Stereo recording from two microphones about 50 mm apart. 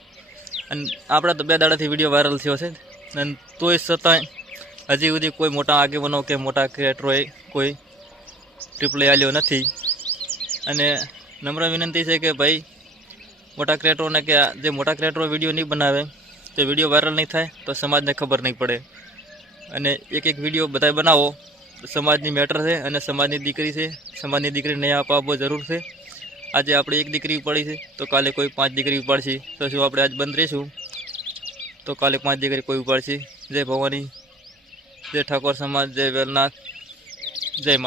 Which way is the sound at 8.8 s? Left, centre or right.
Right.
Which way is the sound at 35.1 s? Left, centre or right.
Right.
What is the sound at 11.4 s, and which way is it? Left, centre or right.
Speech, right.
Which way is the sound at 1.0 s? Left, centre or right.
Right.